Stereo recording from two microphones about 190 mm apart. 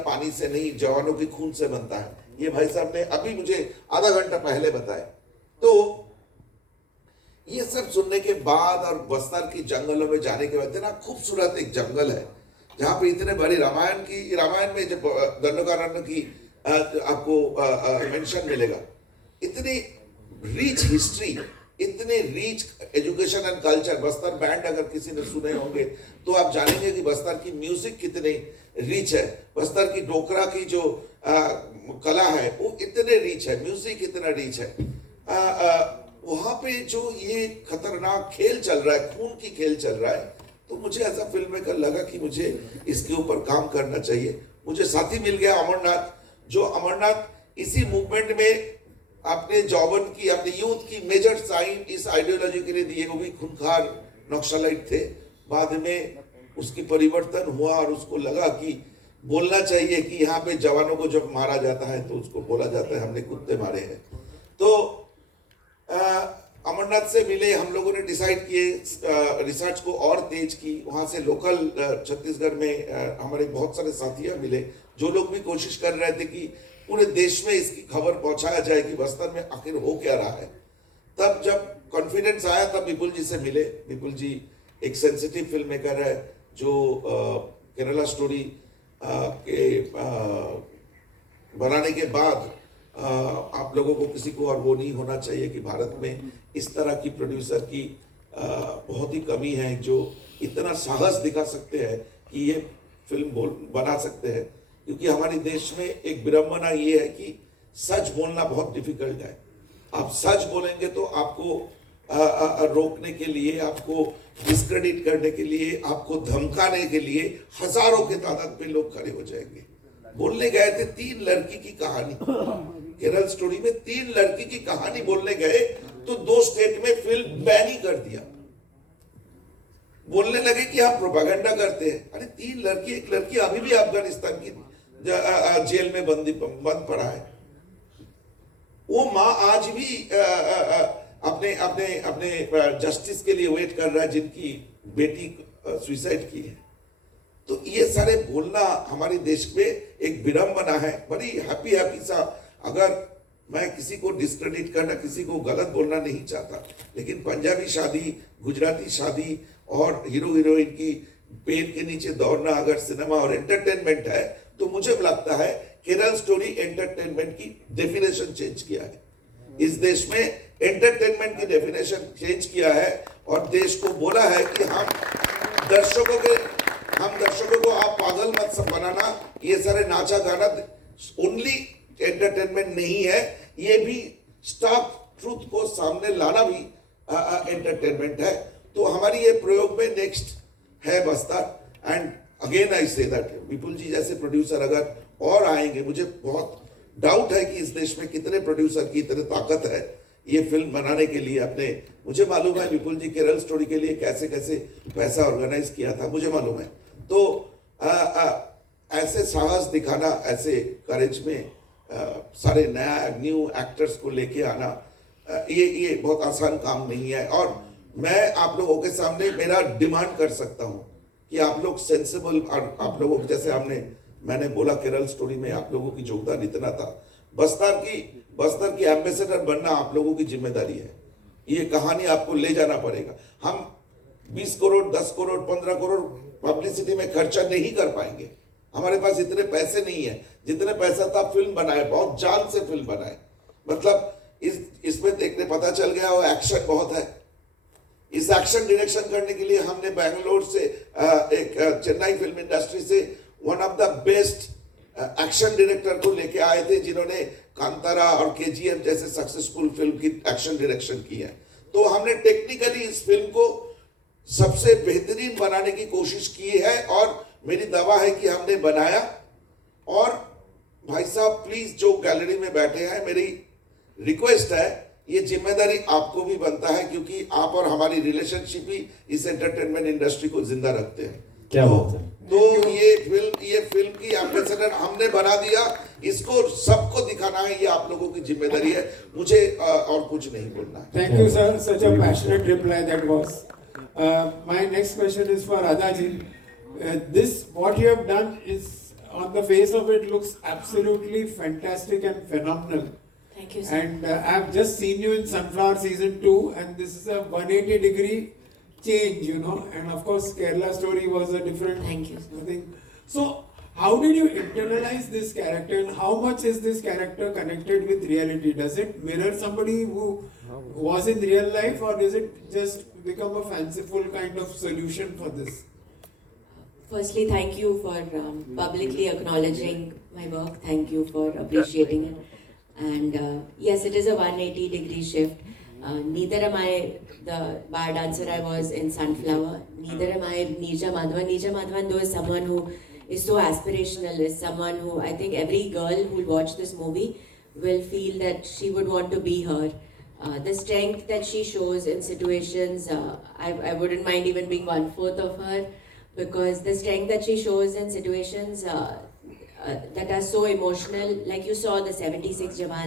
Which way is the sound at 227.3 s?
45° left (ahead or behind).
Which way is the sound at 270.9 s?
45° left (ahead or behind).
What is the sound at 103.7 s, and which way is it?
A man's voice, 45° left (ahead or behind).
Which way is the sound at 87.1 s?
45° left (ahead or behind).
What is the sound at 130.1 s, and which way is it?
A man's voice, 45° left (ahead or behind).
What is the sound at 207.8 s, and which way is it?
A man's voice, 45° left (ahead or behind).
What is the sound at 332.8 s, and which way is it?
Speech, 45° left (ahead or behind).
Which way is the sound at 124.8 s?
45° left (ahead or behind).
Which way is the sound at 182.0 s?
45° left (ahead or behind).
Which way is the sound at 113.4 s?
45° left (ahead or behind).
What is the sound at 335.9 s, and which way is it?
A woman's voice, 55° left (ahead or behind).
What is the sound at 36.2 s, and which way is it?
A man's voice, 45° left (ahead or behind).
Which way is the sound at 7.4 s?
25° left (ahead or behind).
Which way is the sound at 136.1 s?
45° left (ahead or behind).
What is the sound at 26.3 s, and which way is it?
A man's voice, 45° left (ahead or behind).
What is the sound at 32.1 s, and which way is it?
A man's voice, 45° left (ahead or behind).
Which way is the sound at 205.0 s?
45° left (ahead or behind).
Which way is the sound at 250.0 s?
45° left (ahead or behind).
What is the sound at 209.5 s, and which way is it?
A man's voice, 45° left (ahead or behind).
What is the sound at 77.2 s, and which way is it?
A man's voice, 45° left (ahead or behind).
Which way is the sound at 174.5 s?
45° right (ahead or behind).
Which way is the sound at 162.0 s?
45° left (ahead or behind).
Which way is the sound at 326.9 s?
45° left (ahead or behind).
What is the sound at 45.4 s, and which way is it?
A man's voice, 45° left (ahead or behind).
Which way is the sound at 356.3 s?
60° left (ahead or behind).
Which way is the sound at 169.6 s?
45° left (ahead or behind).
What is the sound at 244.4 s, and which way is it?
A man's voice, 45° left (ahead or behind).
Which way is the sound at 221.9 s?
45° left (ahead or behind).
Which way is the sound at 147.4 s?
45° left (ahead or behind).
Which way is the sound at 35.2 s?
45° left (ahead or behind).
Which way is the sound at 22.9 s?
45° left (ahead or behind).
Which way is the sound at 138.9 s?
45° left (ahead or behind).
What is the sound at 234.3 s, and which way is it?
A man's voice, 45° left (ahead or behind).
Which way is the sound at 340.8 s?
55° left (ahead or behind).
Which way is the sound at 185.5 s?
45° left (ahead or behind).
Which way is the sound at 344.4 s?
55° left (ahead or behind).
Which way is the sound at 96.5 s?
45° left (ahead or behind).